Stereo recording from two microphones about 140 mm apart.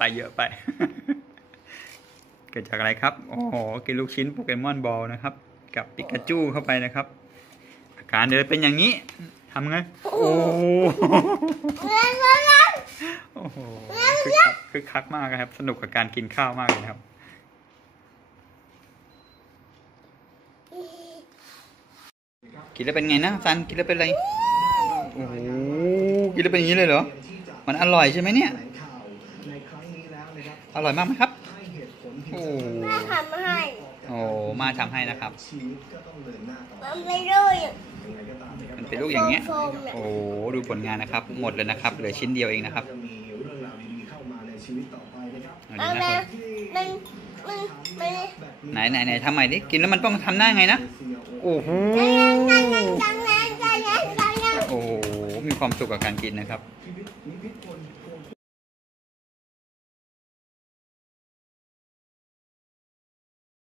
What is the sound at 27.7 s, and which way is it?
A man's voice, 10° left (ahead or behind).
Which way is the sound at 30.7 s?
10° left (ahead or behind).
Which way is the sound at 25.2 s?
10° left (ahead or behind).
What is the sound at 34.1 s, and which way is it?
A man's voice, 5° left (ahead or behind).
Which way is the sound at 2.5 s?
15° left (ahead or behind).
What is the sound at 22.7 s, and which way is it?
A man's voice, 10° left (ahead or behind).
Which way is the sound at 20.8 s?
Centre (ahead or behind).